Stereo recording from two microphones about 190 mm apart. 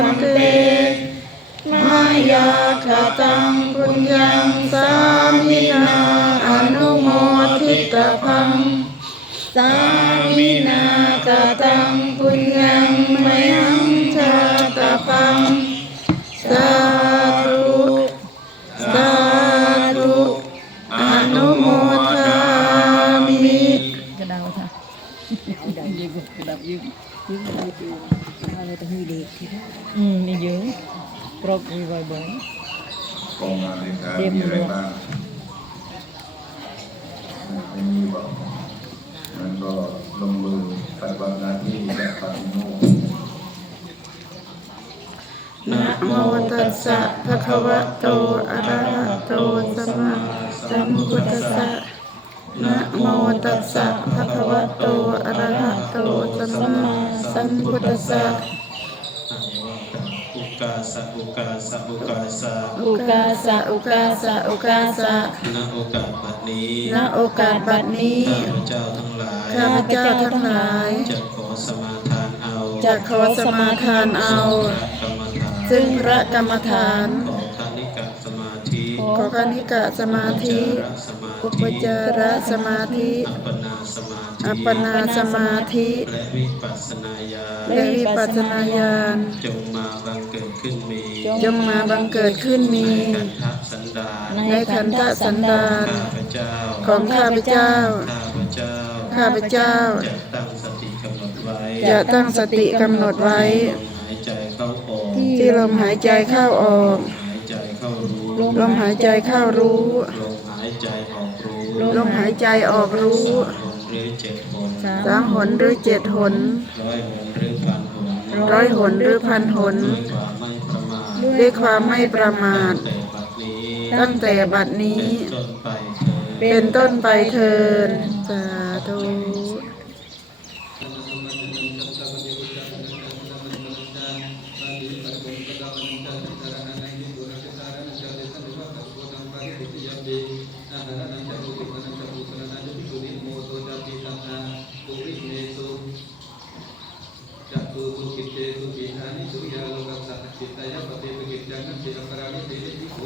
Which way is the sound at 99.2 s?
Centre (ahead or behind).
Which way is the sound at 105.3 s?
5° right (ahead or behind).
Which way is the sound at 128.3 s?
Centre (ahead or behind).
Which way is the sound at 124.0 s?
Centre (ahead or behind).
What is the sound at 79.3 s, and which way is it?
Music, centre (ahead or behind).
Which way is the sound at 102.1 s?
5° right (ahead or behind).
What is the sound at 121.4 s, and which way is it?
Speech, centre (ahead or behind).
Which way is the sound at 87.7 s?
35° right (ahead or behind).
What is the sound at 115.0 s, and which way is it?
Speech, 15° right (ahead or behind).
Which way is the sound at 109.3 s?
10° right (ahead or behind).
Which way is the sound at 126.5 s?
5° right (ahead or behind).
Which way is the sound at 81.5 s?
Centre (ahead or behind).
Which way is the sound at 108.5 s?
5° right (ahead or behind).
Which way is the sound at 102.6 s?
5° right (ahead or behind).